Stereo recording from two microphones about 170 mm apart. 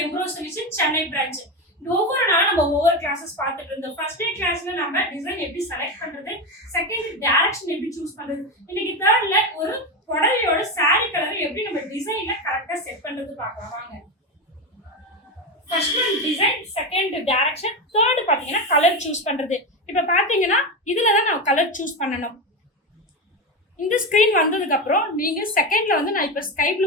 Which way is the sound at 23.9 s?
50° left (ahead or behind).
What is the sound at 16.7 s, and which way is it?
A woman's voice, 35° left (ahead or behind).